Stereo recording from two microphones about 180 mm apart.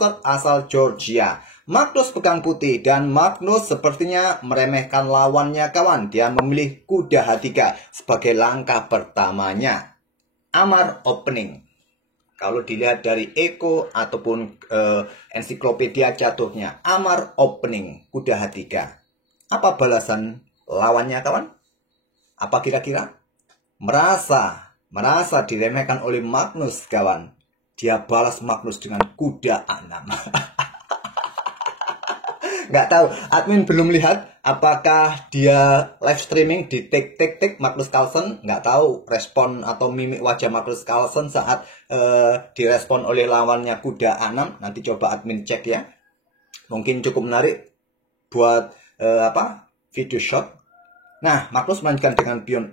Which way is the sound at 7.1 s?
35° left (ahead or behind).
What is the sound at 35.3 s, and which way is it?
Speech, 45° left (ahead or behind).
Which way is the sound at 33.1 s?
25° left (ahead or behind).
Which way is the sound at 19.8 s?
25° left (ahead or behind).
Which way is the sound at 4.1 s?
40° left (ahead or behind).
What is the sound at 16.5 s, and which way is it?
Speech, 40° left (ahead or behind).